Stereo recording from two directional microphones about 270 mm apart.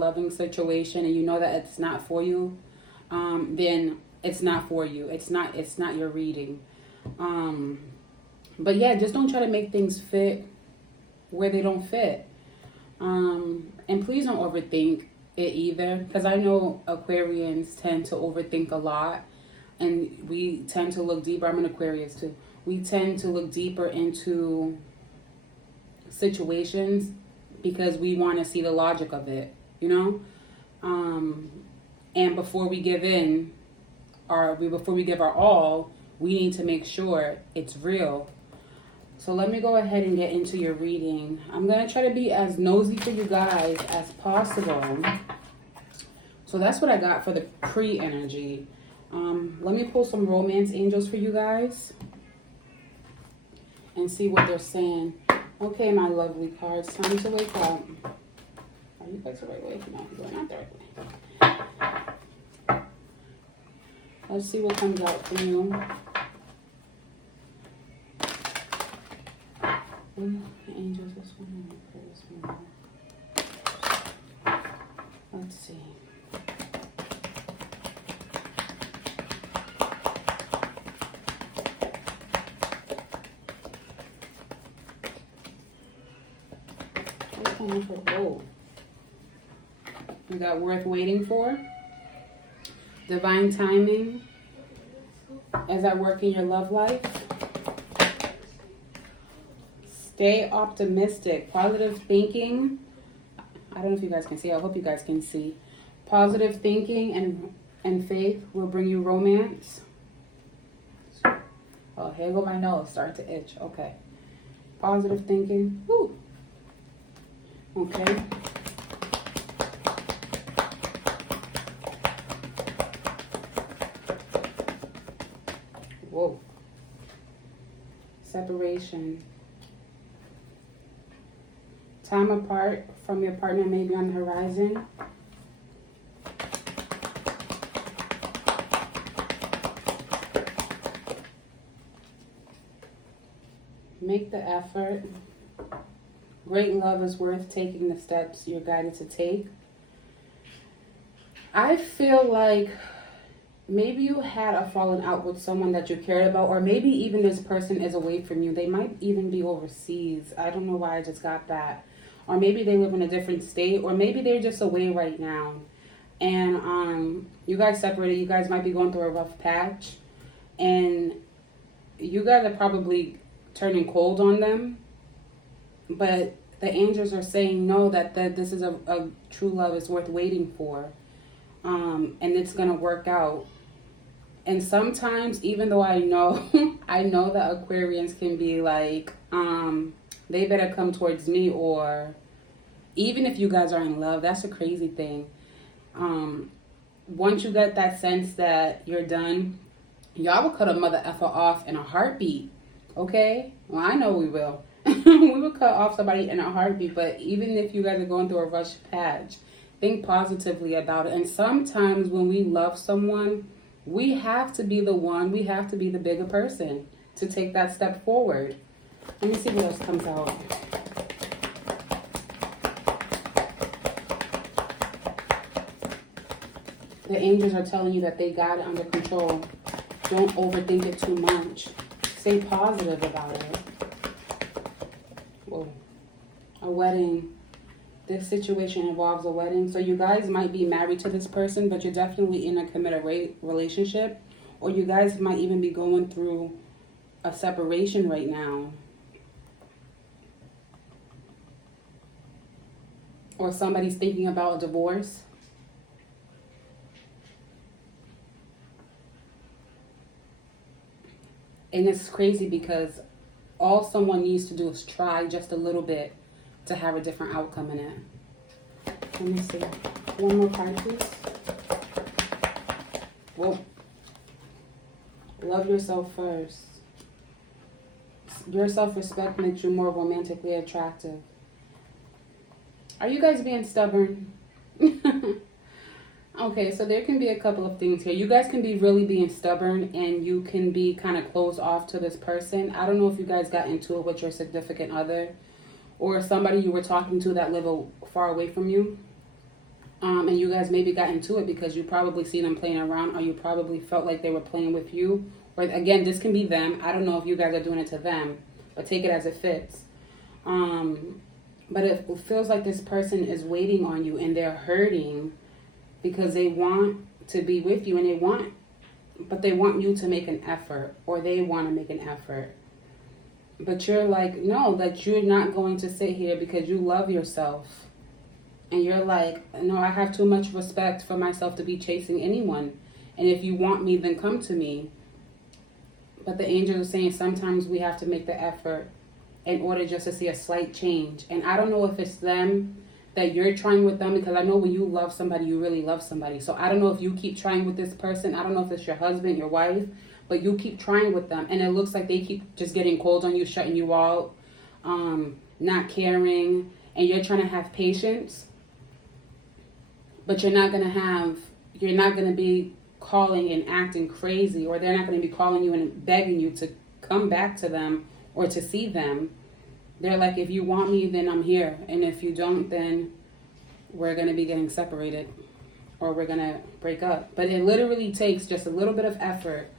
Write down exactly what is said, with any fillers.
loving situation and you know that it's not for you, um, then it's not for you. It's not, it's not your reading. Um, but yeah, just don't try to make things fit where they don't fit. Um, and please don't overthink it either, because I know Aquarians tend to overthink a lot, and we tend to look deeper. I'm an Aquarius too. We tend to look deeper into situations because we want to see the logic of it, you know? Um, and before we give in, our, we, before we give our all, we need to make sure it's real. So let me go ahead and get into your reading. I'm going to try to be as nosy for you guys as possible. So that's what I got for the pre-energy. Um, let me pull some romance angels for you guys and see what they're saying. Okay, my lovely cards, time to wake up. Are you guys the right way? No, you're not the right way. Let's see what comes out for you. Angels, this one, this one. Let's see. What's going on for gold? We got worth waiting for. Divine timing. Is that work in your love life? Stay optimistic. Positive thinking. I don't know if you guys can see. I hope you guys can see. Positive thinking and and faith will bring you romance. Oh, here go my nose. Start to itch. Okay. Positive thinking. Woo. Okay. Whoa. Separation. Time apart from your partner may be on the horizon. Make the effort. Great love is worth taking the steps you're guided to take. I feel like maybe you had a falling out with someone that you cared about, or maybe even this person is away from you. They might even be overseas. I don't know why I just got that. Or maybe they live in a different state, or maybe they're just away right now. And um, you guys separated. You guys might be going through a rough patch. And you guys are probably turning cold on them. But the angels are saying no, that, that this is a, a true love is worth waiting for. Um, and it's going to work out. And sometimes, even though I know, I know that Aquarians can be like, um, they better come towards me or Even if you guys are in love, that's a crazy thing. Um, once you get that sense that you're done, y'all will cut a mother effer off in a heartbeat, okay? Well, I know we will. We will cut off somebody in a heartbeat, but even if you guys are going through a rough patch, think positively about it. And sometimes when we love someone, we have to be the one, we have to be the bigger person to take that step forward. Let me see what else comes out. The angels are telling you that they got it under control. Don't overthink it too much. Stay positive about it. Whoa. A wedding. This situation involves a wedding. So you guys might be married to this person, but you're definitely in a committed relationship. Or you guys might even be going through a separation right now. Or somebody's thinking about a divorce. And it's crazy because all someone needs to do is try just a little bit to have a different outcome in it. Let me see. One more card, please. Whoa. Love yourself first. Your self-respect makes you more romantically attractive. Are you guys being stubborn? Okay, so there can be a couple of things here. You guys can be really being stubborn and you can be kind of closed off to this person. I don't know if you guys got into it with your significant other or somebody you were talking to that live far away from you. Um, and you guys maybe got into it because you probably seen them playing around or you probably felt like they were playing with you. Or again, this can be them. I don't know if you guys are doing it to them, but take it as it fits. Um, but it feels like this person is waiting on you and they're hurting because they want to be with you and they want, but they want you to make an effort or they want to make an effort. But you're like, no, that you're not going to sit here because you love yourself. And you're like, no, I have too much respect for myself to be chasing anyone. And if you want me, then come to me. But the angels are saying sometimes we have to make the effort in order just to see a slight change. And I don't know if it's them that you're trying with them, because I know when you love somebody, you really love somebody. So I don't know if you keep trying with this person. I don't know if it's your husband, your wife, but you keep trying with them. And it looks like they keep just getting cold on you, shutting you out, um, not caring. And you're trying to have patience, but you're not going to have, you're not going to be calling and acting crazy, or they're not going to be calling you and begging you to come back to them or to see them. They're like, if you want me, then I'm here. And if you don't, then we're going to be getting separated or we're going to break up. But it literally takes just a little bit of effort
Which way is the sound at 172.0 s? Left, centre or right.
Centre.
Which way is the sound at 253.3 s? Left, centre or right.
Centre.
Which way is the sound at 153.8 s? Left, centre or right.
Centre.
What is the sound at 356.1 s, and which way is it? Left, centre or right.
A woman's voice, centre.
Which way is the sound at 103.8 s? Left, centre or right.
Centre.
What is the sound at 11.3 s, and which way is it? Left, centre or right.
Speech, centre.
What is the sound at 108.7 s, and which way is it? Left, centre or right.
Speech, centre.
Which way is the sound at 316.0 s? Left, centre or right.
Centre.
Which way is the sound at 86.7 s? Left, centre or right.
Centre.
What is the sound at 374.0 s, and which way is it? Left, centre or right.
A woman's voice, centre.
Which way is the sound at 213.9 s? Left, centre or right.
Centre.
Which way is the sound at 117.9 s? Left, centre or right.
Centre.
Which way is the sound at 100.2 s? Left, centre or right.
Centre.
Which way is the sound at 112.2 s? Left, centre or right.
Centre.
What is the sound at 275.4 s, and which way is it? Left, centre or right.
Speech, centre.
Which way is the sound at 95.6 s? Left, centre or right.
Centre.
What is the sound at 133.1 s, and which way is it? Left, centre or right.
A woman's voice, centre.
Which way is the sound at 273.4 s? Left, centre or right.
Right.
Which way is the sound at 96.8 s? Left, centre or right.
Centre.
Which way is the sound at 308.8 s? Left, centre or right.
Centre.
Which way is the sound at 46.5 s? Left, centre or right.
Centre.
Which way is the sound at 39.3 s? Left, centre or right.
Centre.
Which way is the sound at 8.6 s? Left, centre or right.
Centre.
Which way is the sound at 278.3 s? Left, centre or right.
Centre.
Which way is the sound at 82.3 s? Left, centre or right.
Centre.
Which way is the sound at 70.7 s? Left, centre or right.
Centre.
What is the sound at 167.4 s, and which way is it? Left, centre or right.
A woman's voice, centre.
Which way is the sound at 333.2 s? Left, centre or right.
Centre.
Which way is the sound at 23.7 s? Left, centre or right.
Centre.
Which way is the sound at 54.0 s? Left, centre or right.
Centre.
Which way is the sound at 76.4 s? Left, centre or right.
Centre.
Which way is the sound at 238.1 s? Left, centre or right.
Centre.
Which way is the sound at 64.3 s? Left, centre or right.
Right.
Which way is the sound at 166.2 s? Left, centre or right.
Centre.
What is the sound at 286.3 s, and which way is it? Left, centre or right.
A woman's voice, centre.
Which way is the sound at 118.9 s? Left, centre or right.
Centre.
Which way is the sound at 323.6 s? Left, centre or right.
Centre.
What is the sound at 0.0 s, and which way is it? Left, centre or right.
Speech, centre.